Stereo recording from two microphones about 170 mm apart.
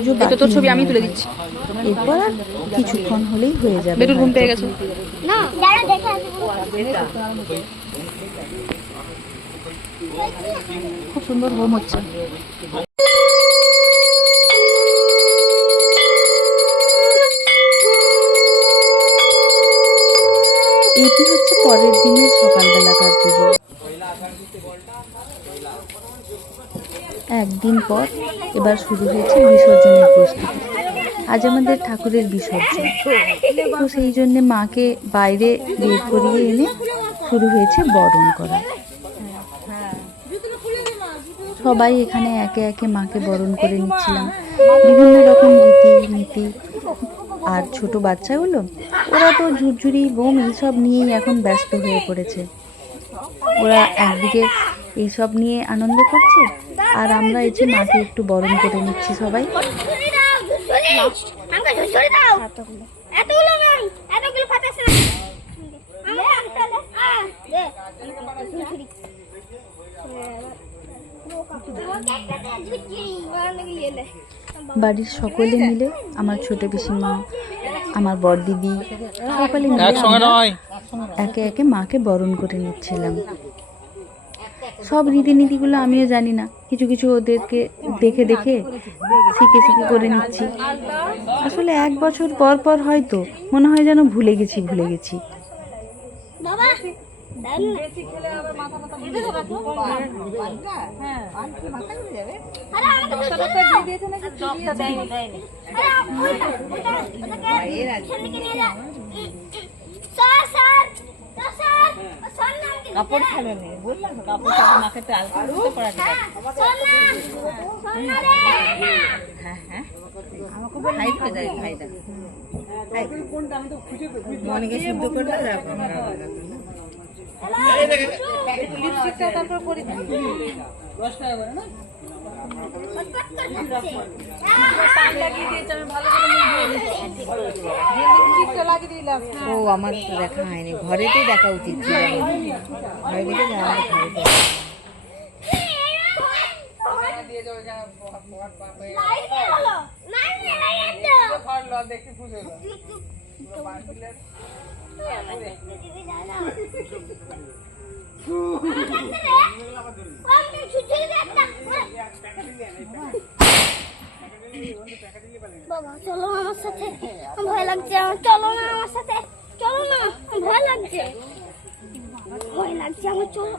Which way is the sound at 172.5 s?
40° left (ahead or behind).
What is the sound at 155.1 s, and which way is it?
A child's voice, 40° left (ahead or behind).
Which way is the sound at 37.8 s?
30° left (ahead or behind).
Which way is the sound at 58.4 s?
40° left (ahead or behind).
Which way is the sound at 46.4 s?
20° left (ahead or behind).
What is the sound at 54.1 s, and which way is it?
Speech, 40° left (ahead or behind).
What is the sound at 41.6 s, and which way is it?
Speech, 25° left (ahead or behind).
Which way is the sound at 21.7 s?
15° left (ahead or behind).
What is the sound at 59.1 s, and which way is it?
Speech, 20° left (ahead or behind).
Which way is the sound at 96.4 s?
35° left (ahead or behind).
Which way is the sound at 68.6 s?
45° left (ahead or behind).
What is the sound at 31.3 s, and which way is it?
Speech, 20° left (ahead or behind).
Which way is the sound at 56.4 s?
45° left (ahead or behind).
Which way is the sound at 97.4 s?
40° left (ahead or behind).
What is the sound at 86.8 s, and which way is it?
A woman's voice, 10° left (ahead or behind).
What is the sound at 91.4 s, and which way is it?
A woman's voice, 15° left (ahead or behind).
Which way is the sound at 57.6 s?
45° left (ahead or behind).